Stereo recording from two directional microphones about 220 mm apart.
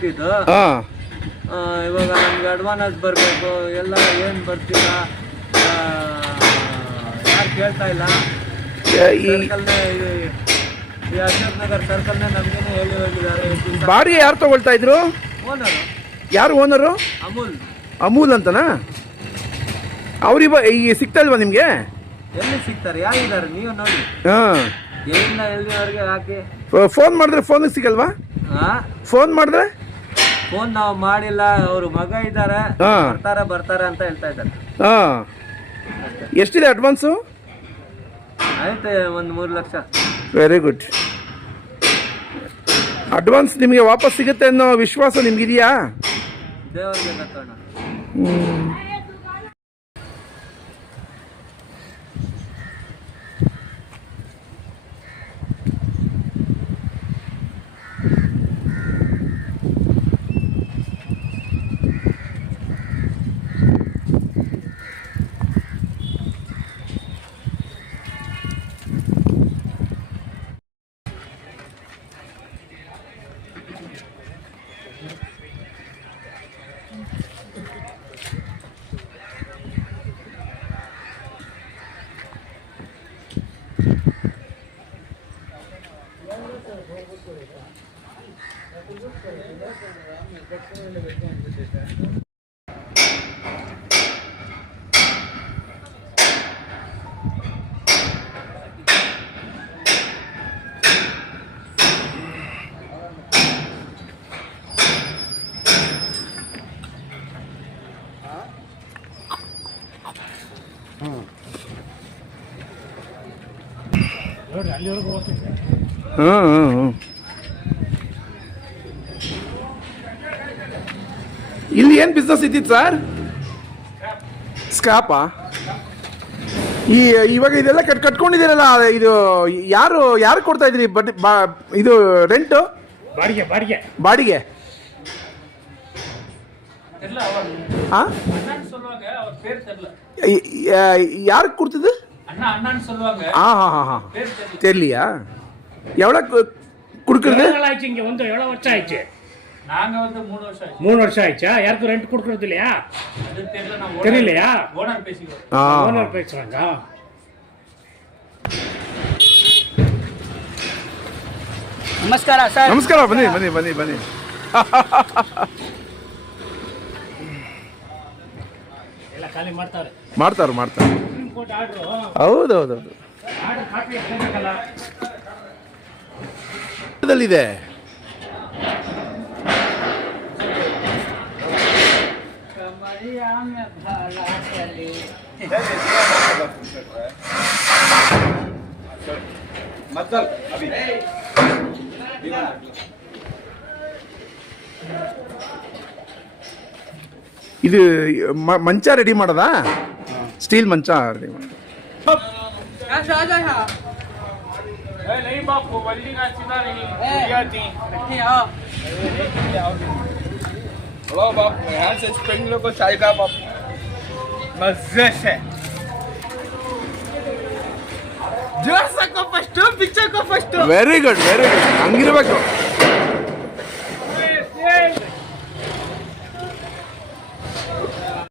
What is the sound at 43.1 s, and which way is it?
Speech, 5° left (ahead or behind).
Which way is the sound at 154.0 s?
45° right (ahead or behind).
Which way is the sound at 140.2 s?
15° left (ahead or behind).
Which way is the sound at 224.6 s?
45° right (ahead or behind).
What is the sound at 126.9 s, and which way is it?
A man's voice, 15° left (ahead or behind).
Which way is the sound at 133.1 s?
35° right (ahead or behind).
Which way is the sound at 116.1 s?
5° left (ahead or behind).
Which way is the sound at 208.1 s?
10° left (ahead or behind).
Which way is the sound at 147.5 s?
45° right (ahead or behind).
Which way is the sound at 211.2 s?
20° right (ahead or behind).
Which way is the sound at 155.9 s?
45° right (ahead or behind).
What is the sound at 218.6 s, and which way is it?
Speech, 10° left (ahead or behind).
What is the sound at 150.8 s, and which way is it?
A man's voice, 45° right (ahead or behind).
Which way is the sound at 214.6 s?
5° right (ahead or behind).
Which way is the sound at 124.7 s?
15° left (ahead or behind).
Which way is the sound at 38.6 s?
5° left (ahead or behind).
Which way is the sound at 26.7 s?
10° left (ahead or behind).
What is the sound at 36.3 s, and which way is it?
Speech, 10° left (ahead or behind).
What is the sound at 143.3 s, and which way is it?
A woman's voice, 15° left (ahead or behind).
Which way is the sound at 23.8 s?
10° left (ahead or behind).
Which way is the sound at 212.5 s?
10° right (ahead or behind).